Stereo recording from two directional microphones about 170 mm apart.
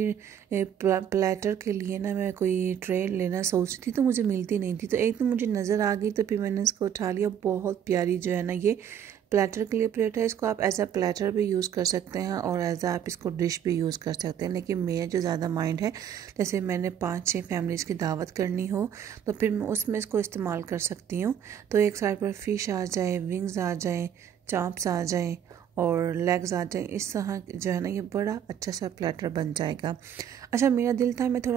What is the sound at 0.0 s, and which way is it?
A woman's voice, 15° right (ahead or behind).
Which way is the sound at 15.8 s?
20° right (ahead or behind).